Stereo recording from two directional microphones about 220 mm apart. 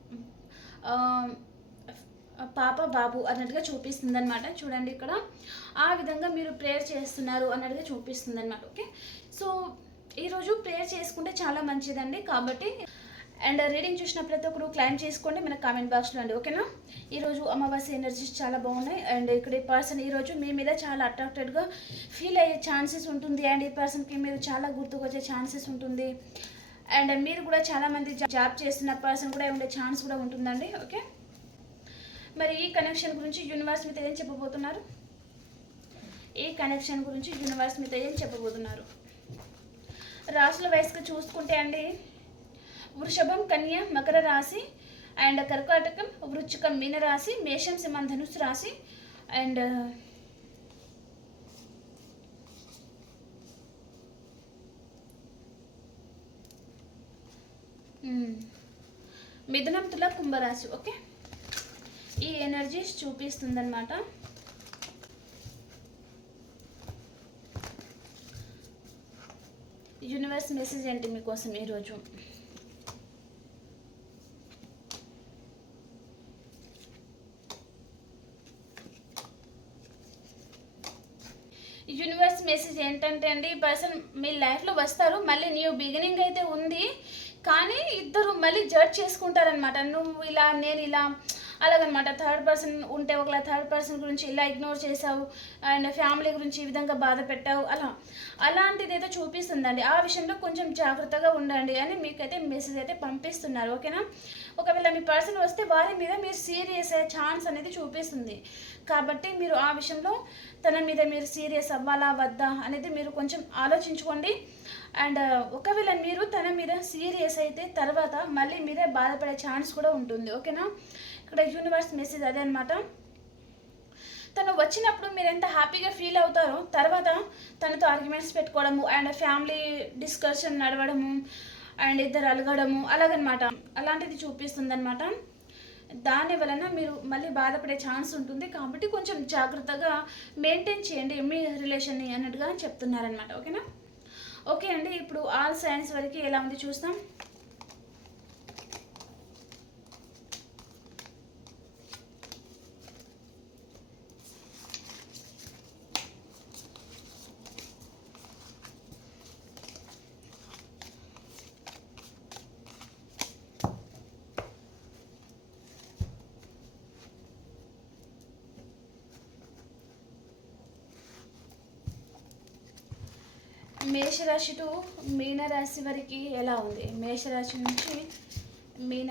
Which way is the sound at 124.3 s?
25° right (ahead or behind).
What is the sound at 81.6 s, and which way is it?
A woman's voice, 30° right (ahead or behind).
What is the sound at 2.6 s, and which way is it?
A woman's voice, 25° right (ahead or behind).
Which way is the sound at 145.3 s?
25° right (ahead or behind).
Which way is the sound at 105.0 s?
25° right (ahead or behind).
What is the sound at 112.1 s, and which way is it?
A woman's voice, 25° right (ahead or behind).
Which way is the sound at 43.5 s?
30° right (ahead or behind).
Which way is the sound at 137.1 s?
25° right (ahead or behind).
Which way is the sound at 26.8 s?
25° right (ahead or behind).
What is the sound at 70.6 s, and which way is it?
A woman's voice, 25° right (ahead or behind).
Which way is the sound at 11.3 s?
25° right (ahead or behind).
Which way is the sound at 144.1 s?
25° right (ahead or behind).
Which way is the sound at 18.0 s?
30° right (ahead or behind).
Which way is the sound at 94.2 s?
30° right (ahead or behind).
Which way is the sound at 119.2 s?
25° right (ahead or behind).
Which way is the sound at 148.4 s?
15° right (ahead or behind).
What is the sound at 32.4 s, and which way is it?
A woman's voice, 30° right (ahead or behind).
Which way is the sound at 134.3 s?
30° right (ahead or behind).